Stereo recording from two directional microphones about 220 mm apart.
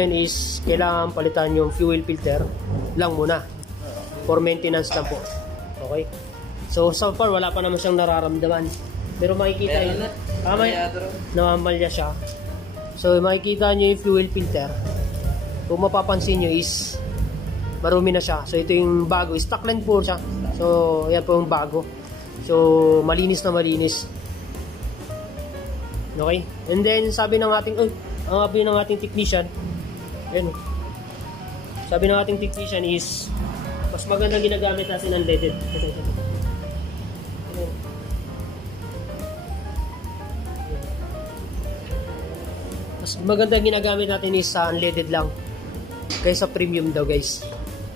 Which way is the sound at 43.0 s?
25° left (ahead or behind).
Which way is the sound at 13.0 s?
15° left (ahead or behind).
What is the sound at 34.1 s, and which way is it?
Speech, 40° left (ahead or behind).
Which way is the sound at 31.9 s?
30° left (ahead or behind).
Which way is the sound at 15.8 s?
15° left (ahead or behind).